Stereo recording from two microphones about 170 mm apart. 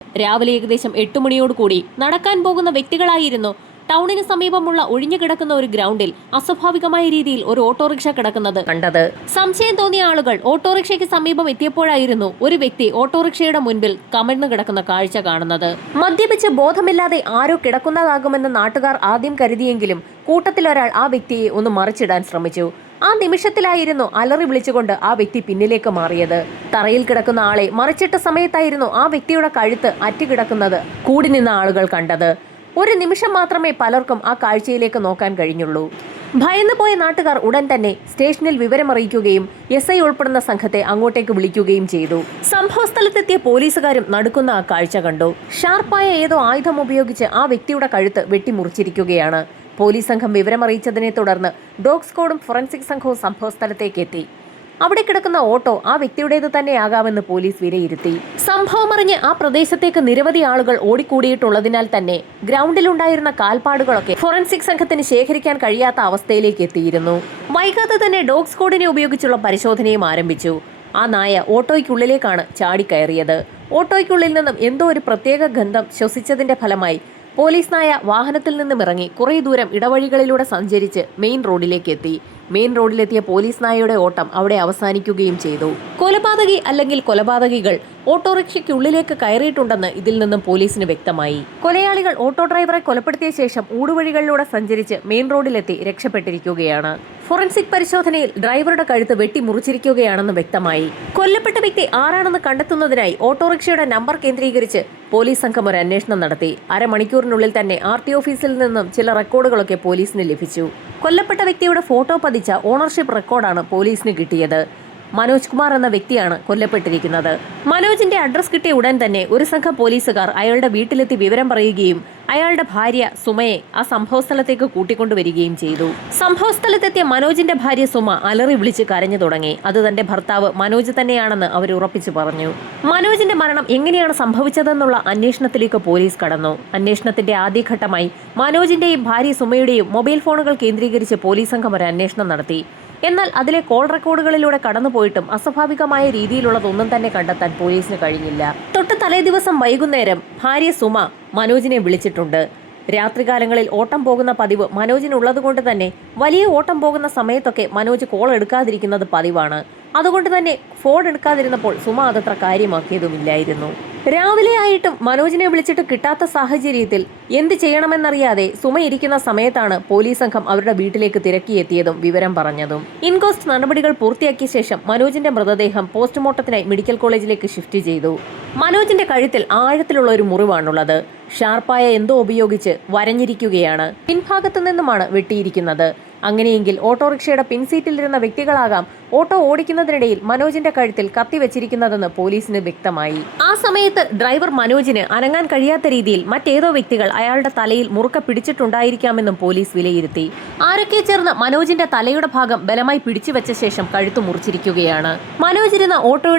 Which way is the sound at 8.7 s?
15° right (ahead or behind).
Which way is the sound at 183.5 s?
30° right (ahead or behind).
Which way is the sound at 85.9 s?
35° right (ahead or behind).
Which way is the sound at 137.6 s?
30° right (ahead or behind).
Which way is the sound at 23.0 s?
20° right (ahead or behind).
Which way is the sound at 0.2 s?
35° right (ahead or behind).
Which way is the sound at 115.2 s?
25° right (ahead or behind).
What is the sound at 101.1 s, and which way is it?
A woman's voice, 35° right (ahead or behind).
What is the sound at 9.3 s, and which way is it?
A woman's voice, 40° right (ahead or behind).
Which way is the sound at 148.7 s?
35° right (ahead or behind).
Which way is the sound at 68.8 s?
35° right (ahead or behind).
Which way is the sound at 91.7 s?
25° right (ahead or behind).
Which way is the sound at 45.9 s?
30° right (ahead or behind).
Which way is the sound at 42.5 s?
45° right (ahead or behind).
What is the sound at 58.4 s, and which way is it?
A woman's voice, 35° right (ahead or behind).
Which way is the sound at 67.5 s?
40° right (ahead or behind).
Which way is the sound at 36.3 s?
30° right (ahead or behind).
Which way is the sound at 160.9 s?
25° right (ahead or behind).